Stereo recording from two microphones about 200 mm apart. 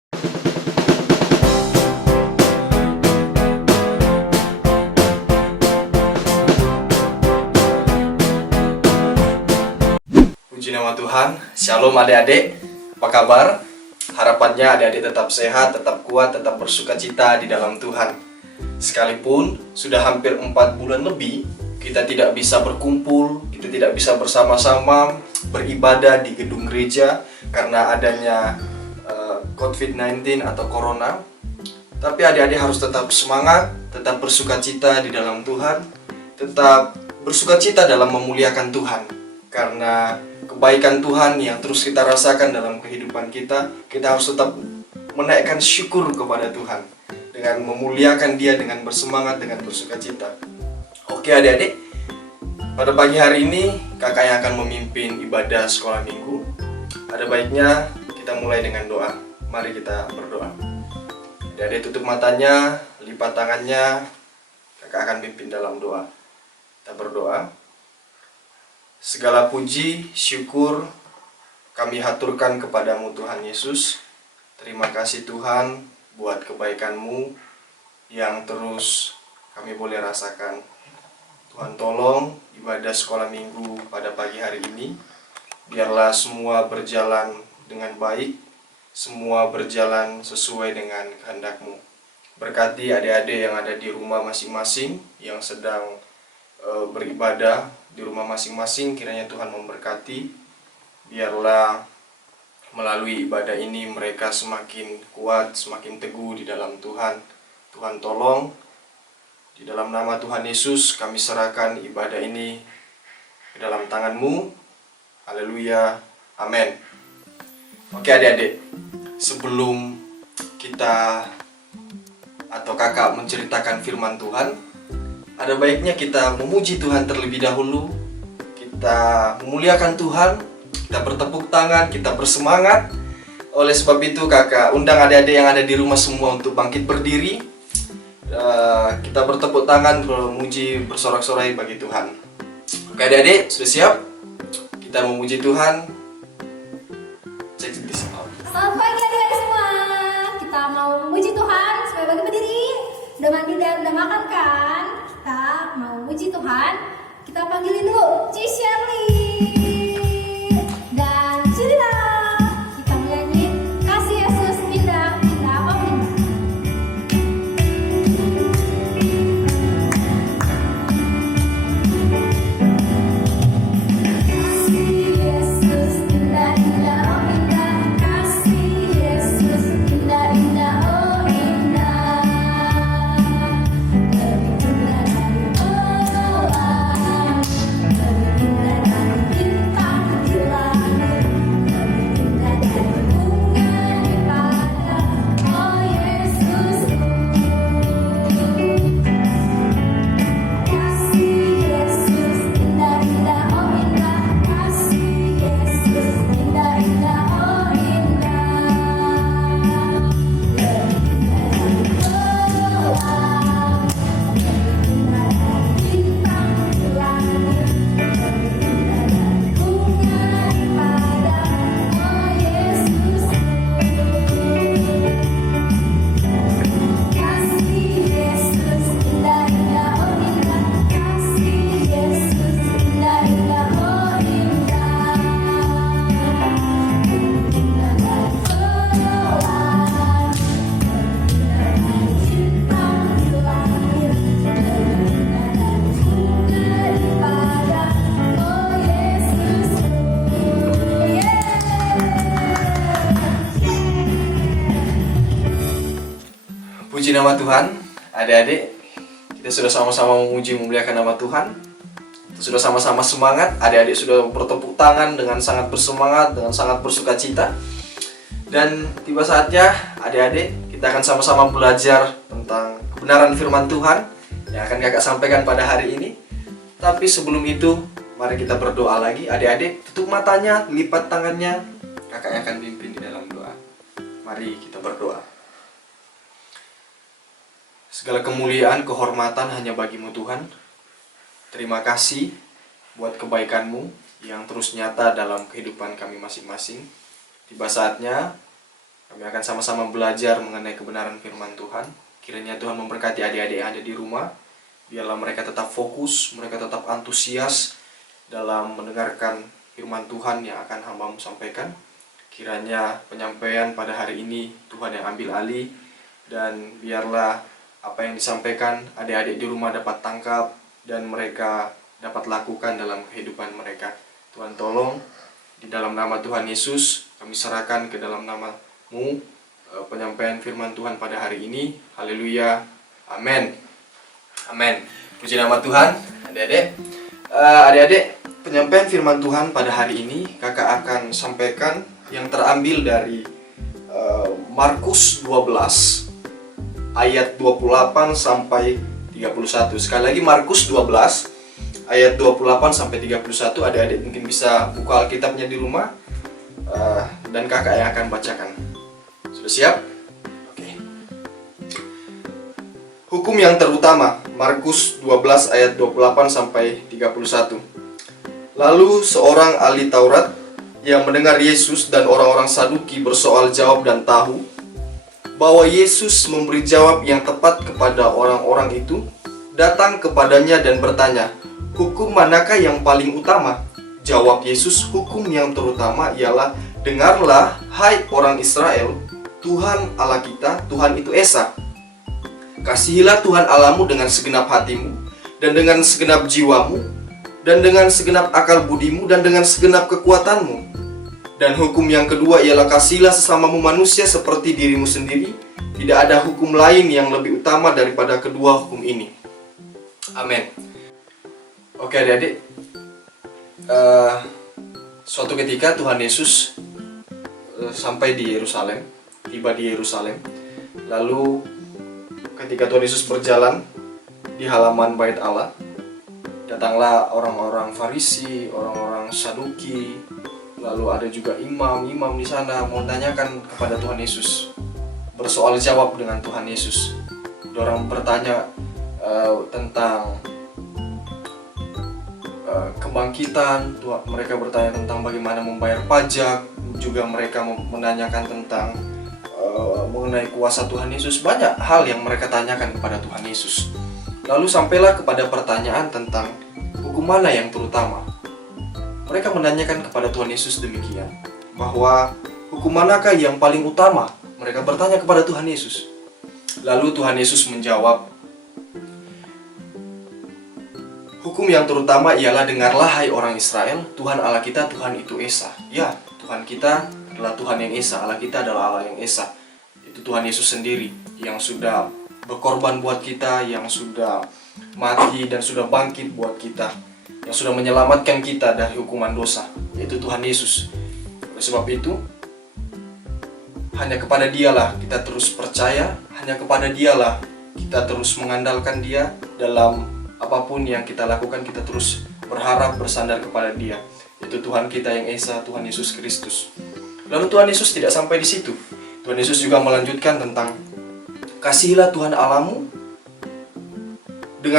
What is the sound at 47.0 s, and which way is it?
Music, 10° left (ahead or behind).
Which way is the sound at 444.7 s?
5° left (ahead or behind).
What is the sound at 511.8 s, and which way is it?
Speech, 20° left (ahead or behind).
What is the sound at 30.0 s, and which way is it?
Speech, 5° left (ahead or behind).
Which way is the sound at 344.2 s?
5° left (ahead or behind).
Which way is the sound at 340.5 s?
20° left (ahead or behind).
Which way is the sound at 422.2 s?
5° left (ahead or behind).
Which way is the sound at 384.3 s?
5° left (ahead or behind).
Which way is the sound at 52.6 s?
5° left (ahead or behind).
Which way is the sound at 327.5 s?
5° left (ahead or behind).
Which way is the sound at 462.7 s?
5° left (ahead or behind).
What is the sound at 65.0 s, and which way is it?
Speech, 5° left (ahead or behind).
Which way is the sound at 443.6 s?
25° left (ahead or behind).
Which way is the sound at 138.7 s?
15° left (ahead or behind).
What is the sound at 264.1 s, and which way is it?
Speech, 25° left (ahead or behind).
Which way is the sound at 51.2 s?
5° left (ahead or behind).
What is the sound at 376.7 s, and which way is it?
Speech, 20° left (ahead or behind).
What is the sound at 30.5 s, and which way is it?
A man's voice, 15° left (ahead or behind).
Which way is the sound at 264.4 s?
10° left (ahead or behind).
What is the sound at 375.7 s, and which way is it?
Speech, 5° left (ahead or behind).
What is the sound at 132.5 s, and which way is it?
Speech, 15° left (ahead or behind).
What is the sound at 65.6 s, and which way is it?
Speech, 20° left (ahead or behind).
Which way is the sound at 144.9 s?
5° left (ahead or behind).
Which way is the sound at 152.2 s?
Centre (ahead or behind).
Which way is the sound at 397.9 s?
5° left (ahead or behind).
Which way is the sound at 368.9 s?
5° left (ahead or behind).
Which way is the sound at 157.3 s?
Centre (ahead or behind).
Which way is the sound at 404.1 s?
20° left (ahead or behind).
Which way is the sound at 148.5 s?
Centre (ahead or behind).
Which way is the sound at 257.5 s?
10° left (ahead or behind).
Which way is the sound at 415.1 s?
5° left (ahead or behind).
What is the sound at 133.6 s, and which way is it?
Speech, 5° left (ahead or behind).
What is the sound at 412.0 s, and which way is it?
Speech, 10° left (ahead or behind).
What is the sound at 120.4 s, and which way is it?
Music, 5° left (ahead or behind).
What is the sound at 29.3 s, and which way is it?
Music, 20° left (ahead or behind).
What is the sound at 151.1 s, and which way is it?
Music, centre (ahead or behind).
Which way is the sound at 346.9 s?
5° left (ahead or behind).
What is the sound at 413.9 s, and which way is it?
Speech, 15° left (ahead or behind).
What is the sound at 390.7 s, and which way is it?
Speech, 20° left (ahead or behind).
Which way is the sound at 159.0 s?
40° right (ahead or behind).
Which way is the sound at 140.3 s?
5° left (ahead or behind).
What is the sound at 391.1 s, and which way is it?
Speech, 5° left (ahead or behind).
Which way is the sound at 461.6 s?
20° left (ahead or behind).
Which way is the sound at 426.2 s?
5° left (ahead or behind).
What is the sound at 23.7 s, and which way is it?
Speech, 5° left (ahead or behind).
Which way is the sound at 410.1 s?
5° left (ahead or behind).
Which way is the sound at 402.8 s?
5° left (ahead or behind).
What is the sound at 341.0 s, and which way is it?
Speech, 5° left (ahead or behind).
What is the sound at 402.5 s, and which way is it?
Speech, 20° left (ahead or behind).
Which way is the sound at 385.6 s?
20° left (ahead or behind).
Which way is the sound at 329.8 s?
10° left (ahead or behind).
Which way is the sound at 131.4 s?
5° left (ahead or behind).